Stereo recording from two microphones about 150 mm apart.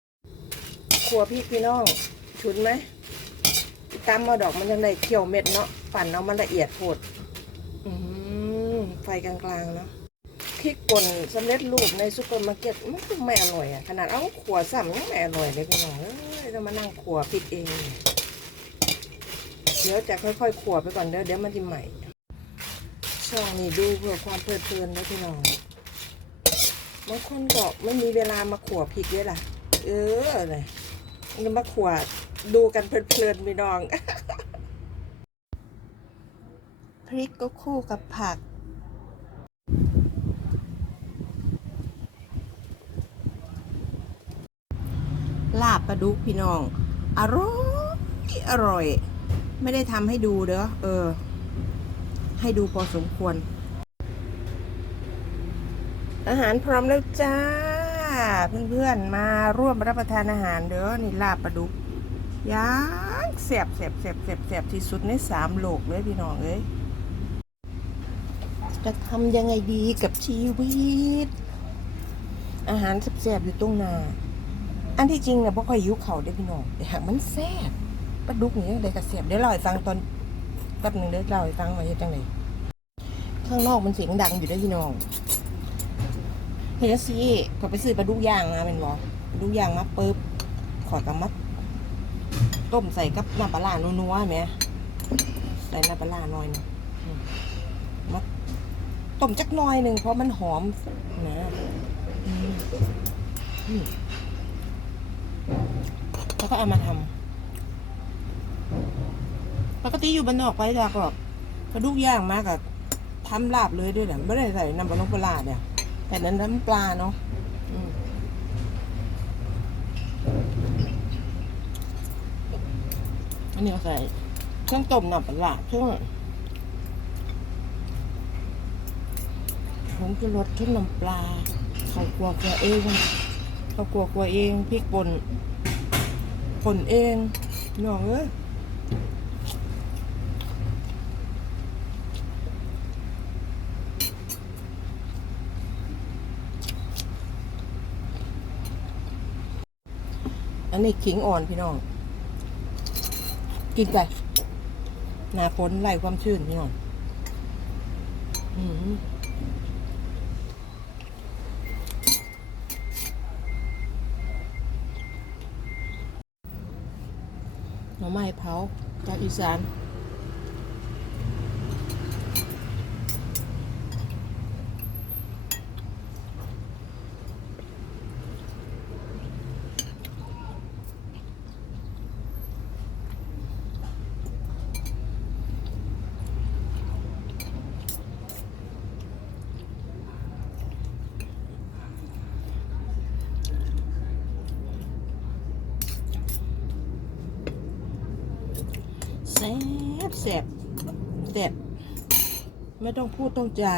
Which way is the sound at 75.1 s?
30° right (ahead or behind).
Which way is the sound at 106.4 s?
50° right (ahead or behind).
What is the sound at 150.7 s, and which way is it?
Speech, 30° right (ahead or behind).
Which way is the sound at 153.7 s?
35° right (ahead or behind).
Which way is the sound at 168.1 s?
40° right (ahead or behind).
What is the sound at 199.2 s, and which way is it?
Dishes, 40° right (ahead or behind).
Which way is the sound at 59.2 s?
15° right (ahead or behind).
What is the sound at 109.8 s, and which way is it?
Speech, 50° right (ahead or behind).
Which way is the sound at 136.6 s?
35° right (ahead or behind).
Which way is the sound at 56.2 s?
15° left (ahead or behind).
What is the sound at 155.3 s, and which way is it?
Speech, 50° right (ahead or behind).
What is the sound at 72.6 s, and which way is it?
A woman's voice, 35° right (ahead or behind).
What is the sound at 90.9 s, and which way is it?
Speech, 45° right (ahead or behind).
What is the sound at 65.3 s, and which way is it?
Speech, centre (ahead or behind).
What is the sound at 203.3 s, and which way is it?
Speech, 40° right (ahead or behind).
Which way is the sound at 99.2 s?
40° right (ahead or behind).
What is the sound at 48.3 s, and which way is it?
Speech, 10° left (ahead or behind).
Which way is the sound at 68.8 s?
30° right (ahead or behind).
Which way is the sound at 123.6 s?
40° right (ahead or behind).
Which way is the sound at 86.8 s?
50° right (ahead or behind).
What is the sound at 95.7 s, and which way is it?
Speech, 35° right (ahead or behind).